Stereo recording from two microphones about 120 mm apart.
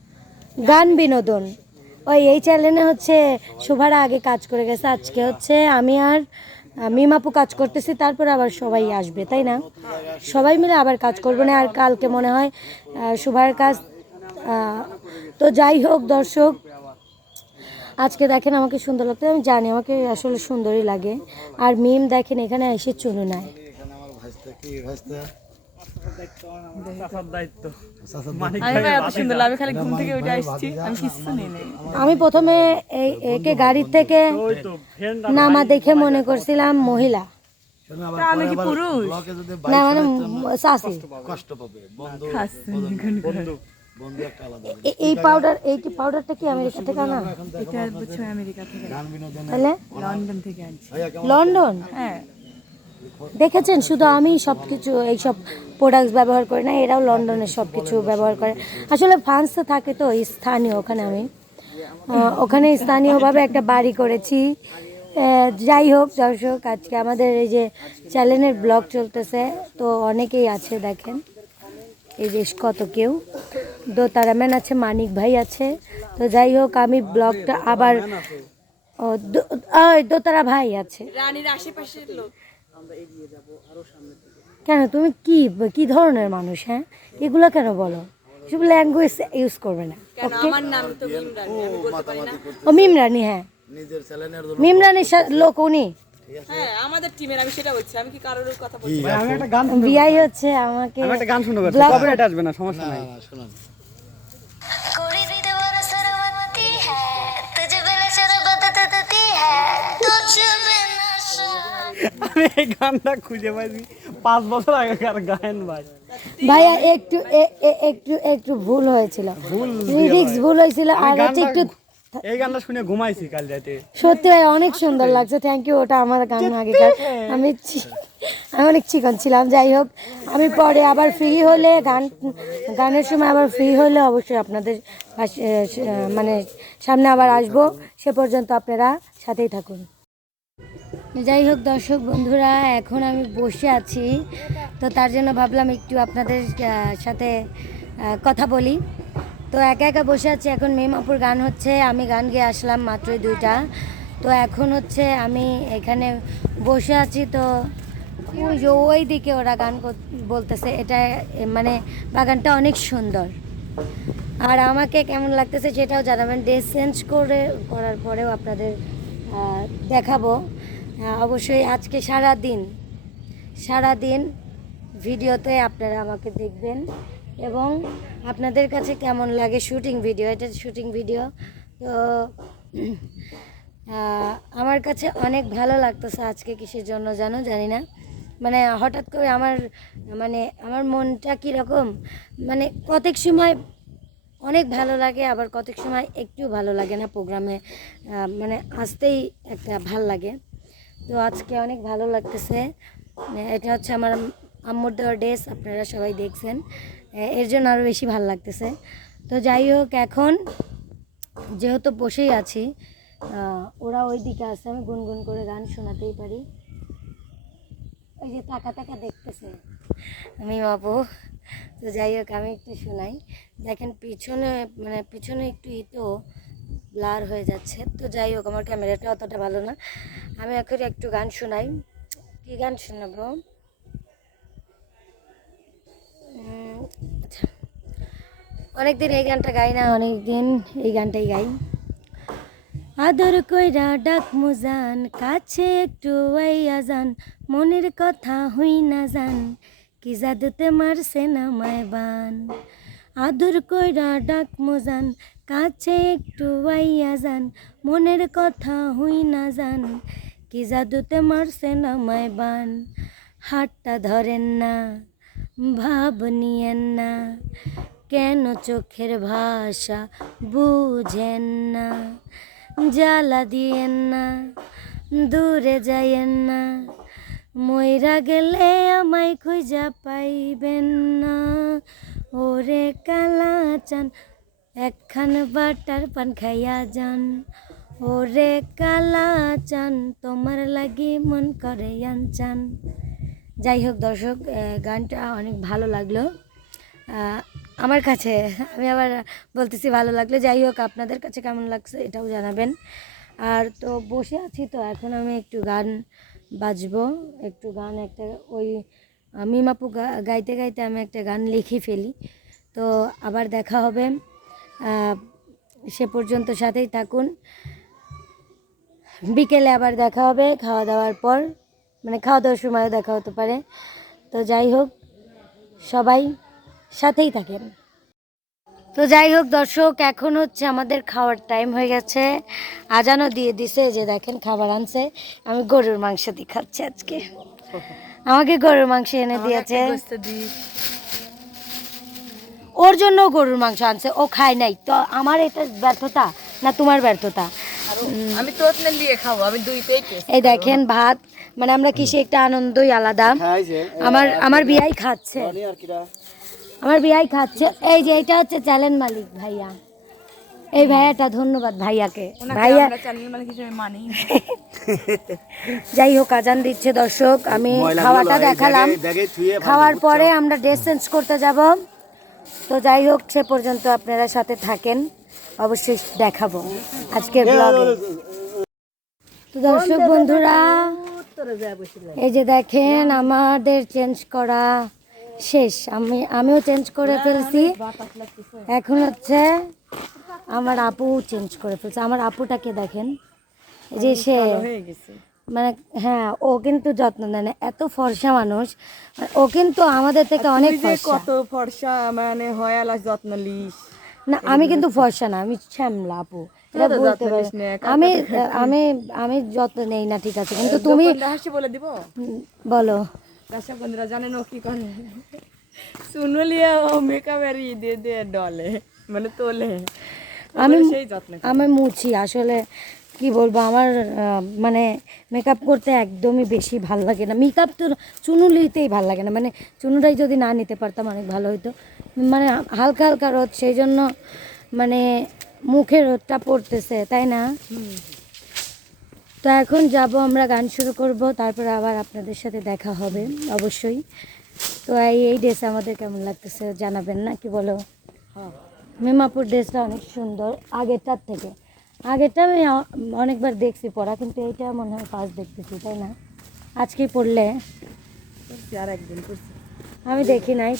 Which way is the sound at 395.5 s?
25° right (ahead or behind).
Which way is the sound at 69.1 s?
20° right (ahead or behind).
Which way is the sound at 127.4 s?
25° right (ahead or behind).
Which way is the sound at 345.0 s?
Centre (ahead or behind).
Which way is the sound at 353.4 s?
40° right (ahead or behind).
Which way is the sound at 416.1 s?
45° right (ahead or behind).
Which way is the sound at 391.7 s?
30° right (ahead or behind).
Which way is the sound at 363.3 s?
10° left (ahead or behind).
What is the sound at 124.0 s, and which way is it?
A woman's voice, 35° right (ahead or behind).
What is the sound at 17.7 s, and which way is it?
Speech, 35° right (ahead or behind).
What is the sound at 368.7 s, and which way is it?
Speech, 25° right (ahead or behind).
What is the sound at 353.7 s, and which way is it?
Speech, 10° right (ahead or behind).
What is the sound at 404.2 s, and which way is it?
Speech, 20° right (ahead or behind).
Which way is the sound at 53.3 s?
25° right (ahead or behind).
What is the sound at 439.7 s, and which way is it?
Speech, 40° right (ahead or behind).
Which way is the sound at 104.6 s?
25° left (ahead or behind).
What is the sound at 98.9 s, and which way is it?
Speech, 10° left (ahead or behind).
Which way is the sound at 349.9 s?
35° right (ahead or behind).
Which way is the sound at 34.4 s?
5° right (ahead or behind).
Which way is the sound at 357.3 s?
30° left (ahead or behind).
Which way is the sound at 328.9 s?
5° right (ahead or behind).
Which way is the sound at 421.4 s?
35° right (ahead or behind).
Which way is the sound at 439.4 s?
30° right (ahead or behind).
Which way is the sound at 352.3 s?
40° right (ahead or behind).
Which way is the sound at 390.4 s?
25° right (ahead or behind).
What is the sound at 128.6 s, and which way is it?
Speech, 25° right (ahead or behind).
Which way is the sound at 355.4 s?
60° right (ahead or behind).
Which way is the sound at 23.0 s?
35° right (ahead or behind).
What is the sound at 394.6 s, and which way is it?
Speech, 45° right (ahead or behind).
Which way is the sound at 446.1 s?
45° right (ahead or behind).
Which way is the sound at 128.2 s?
45° right (ahead or behind).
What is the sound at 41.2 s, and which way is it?
Speech, centre (ahead or behind).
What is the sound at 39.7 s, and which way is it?
Speech, 40° right (ahead or behind).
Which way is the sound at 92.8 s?
20° right (ahead or behind).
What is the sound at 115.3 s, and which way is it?
Speech, centre (ahead or behind).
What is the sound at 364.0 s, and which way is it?
Speech, 20° right (ahead or behind).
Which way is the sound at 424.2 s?
30° right (ahead or behind).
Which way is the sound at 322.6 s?
25° right (ahead or behind).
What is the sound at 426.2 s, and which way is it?
Speech, 25° right (ahead or behind).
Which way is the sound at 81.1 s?
45° left (ahead or behind).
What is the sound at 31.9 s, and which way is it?
Speech, 40° right (ahead or behind).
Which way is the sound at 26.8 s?
20° left (ahead or behind).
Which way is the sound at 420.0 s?
25° right (ahead or behind).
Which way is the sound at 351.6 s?
50° right (ahead or behind).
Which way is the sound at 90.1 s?
30° left (ahead or behind).